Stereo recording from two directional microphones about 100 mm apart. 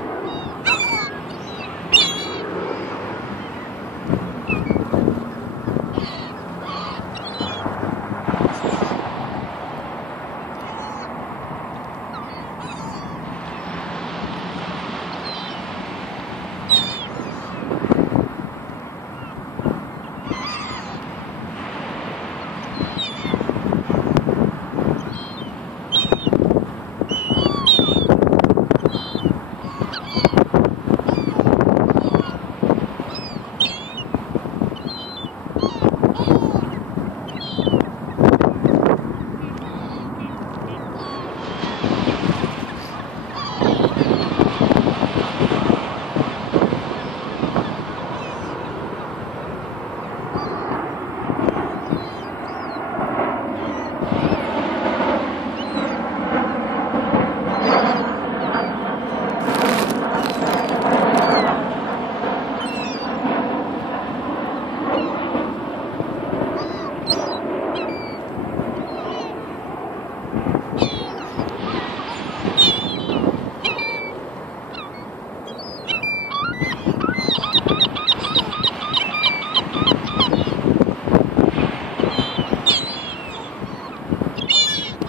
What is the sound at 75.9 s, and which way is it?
Goose, 5° right (ahead or behind).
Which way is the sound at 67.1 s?
30° left (ahead or behind).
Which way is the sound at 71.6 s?
Centre (ahead or behind).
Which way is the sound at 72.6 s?
15° right (ahead or behind).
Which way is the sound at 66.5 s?
15° left (ahead or behind).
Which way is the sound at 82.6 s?
20° right (ahead or behind).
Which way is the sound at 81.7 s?
Centre (ahead or behind).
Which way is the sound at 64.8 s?
55° left (ahead or behind).